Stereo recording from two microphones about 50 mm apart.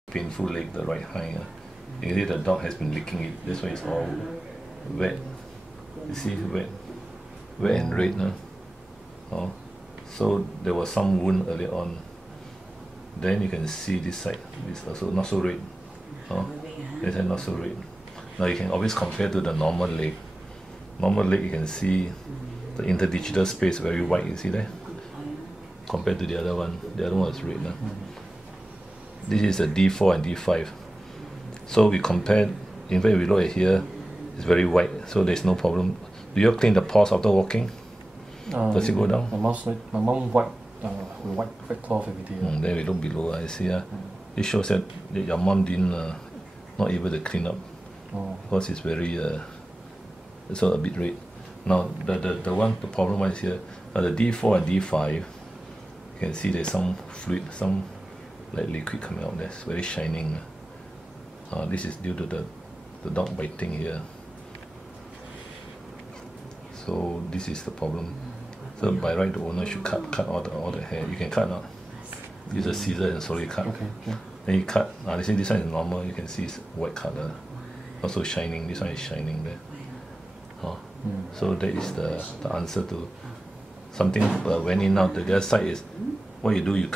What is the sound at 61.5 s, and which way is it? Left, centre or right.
Speech, left.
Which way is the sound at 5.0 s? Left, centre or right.
Centre.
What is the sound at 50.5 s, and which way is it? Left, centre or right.
Speech, centre.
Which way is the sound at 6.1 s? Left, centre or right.
Centre.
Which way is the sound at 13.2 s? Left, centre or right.
Centre.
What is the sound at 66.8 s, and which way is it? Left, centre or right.
Speech, centre.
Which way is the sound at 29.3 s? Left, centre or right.
Centre.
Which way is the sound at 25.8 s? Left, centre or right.
Centre.